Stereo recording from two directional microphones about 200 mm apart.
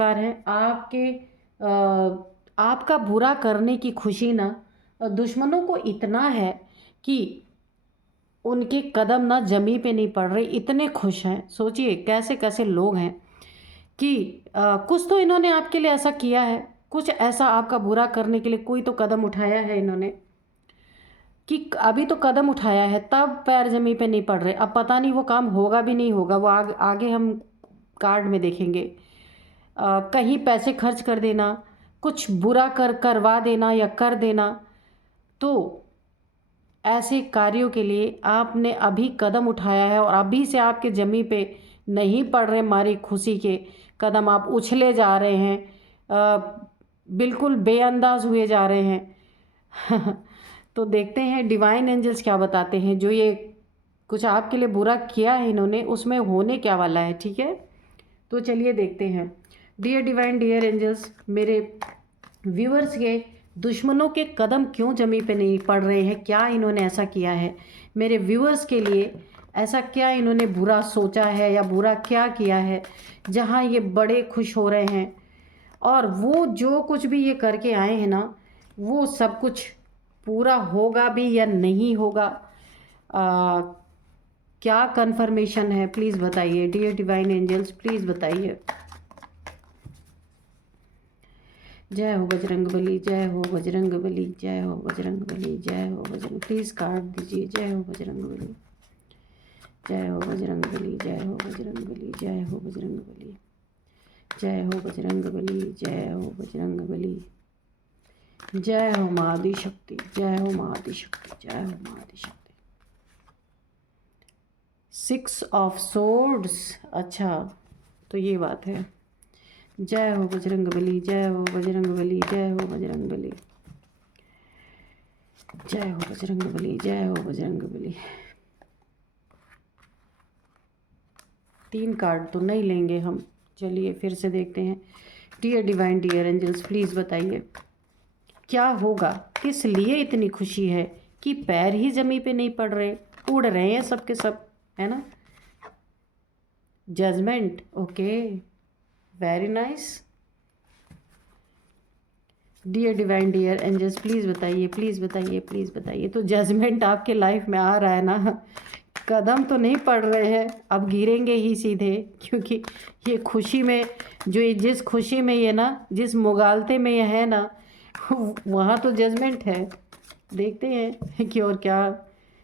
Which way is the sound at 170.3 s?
40° right (ahead or behind).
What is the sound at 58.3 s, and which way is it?
A woman's voice, 45° right (ahead or behind).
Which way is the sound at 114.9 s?
40° right (ahead or behind).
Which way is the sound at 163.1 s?
40° right (ahead or behind).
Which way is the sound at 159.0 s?
40° right (ahead or behind).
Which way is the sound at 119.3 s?
40° right (ahead or behind).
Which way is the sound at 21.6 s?
25° right (ahead or behind).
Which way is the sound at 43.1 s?
30° right (ahead or behind).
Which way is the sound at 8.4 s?
25° right (ahead or behind).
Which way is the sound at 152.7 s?
40° right (ahead or behind).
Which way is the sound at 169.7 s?
15° right (ahead or behind).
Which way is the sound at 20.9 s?
35° right (ahead or behind).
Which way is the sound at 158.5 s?
10° right (ahead or behind).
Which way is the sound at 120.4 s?
45° right (ahead or behind).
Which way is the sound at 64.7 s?
40° right (ahead or behind).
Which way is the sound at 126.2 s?
45° right (ahead or behind).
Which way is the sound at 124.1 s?
40° right (ahead or behind).